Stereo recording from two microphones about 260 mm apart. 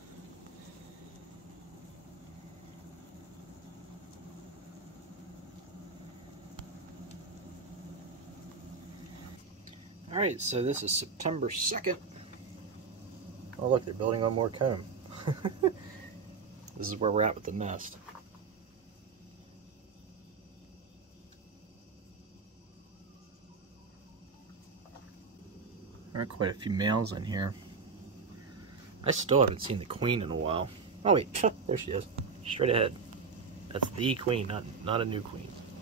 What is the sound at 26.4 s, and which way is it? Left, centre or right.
Speech, centre.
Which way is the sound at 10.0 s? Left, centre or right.
Right.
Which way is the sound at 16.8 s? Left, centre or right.
Right.